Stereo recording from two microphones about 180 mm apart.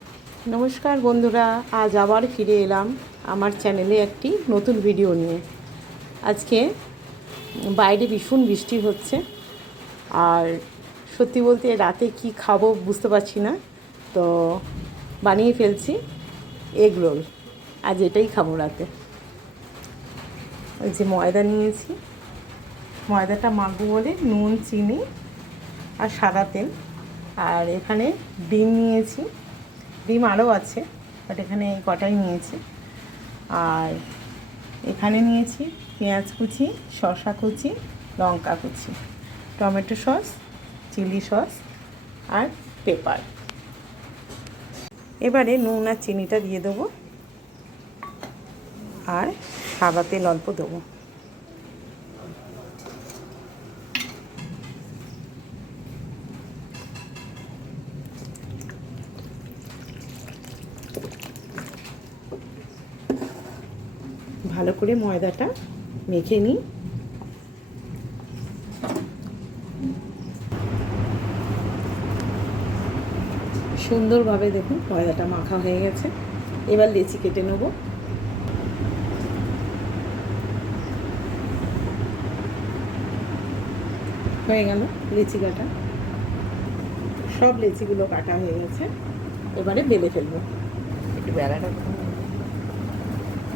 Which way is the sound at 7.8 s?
25° right (ahead or behind).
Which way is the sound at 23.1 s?
15° right (ahead or behind).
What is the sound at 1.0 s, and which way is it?
Speech, 20° right (ahead or behind).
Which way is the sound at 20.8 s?
25° right (ahead or behind).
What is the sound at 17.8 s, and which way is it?
Speech, 25° right (ahead or behind).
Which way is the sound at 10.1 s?
20° right (ahead or behind).